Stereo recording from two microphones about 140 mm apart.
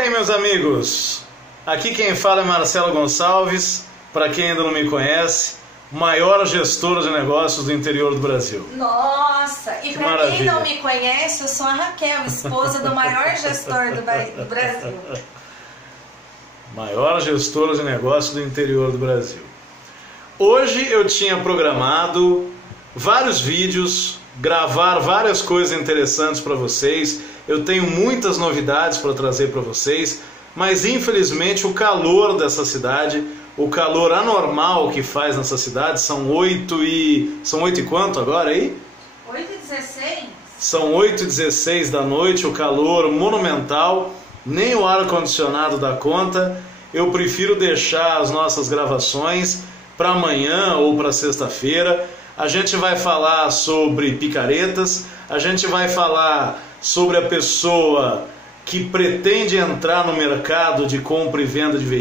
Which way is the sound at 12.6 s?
30° right (ahead or behind).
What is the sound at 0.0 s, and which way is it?
A man's voice, 10° right (ahead or behind).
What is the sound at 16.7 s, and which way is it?
A man's voice, 10° right (ahead or behind).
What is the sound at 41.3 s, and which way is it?
A man's voice, 10° right (ahead or behind).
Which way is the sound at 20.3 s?
10° right (ahead or behind).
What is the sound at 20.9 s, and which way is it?
A man's voice, 10° right (ahead or behind).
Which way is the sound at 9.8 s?
20° right (ahead or behind).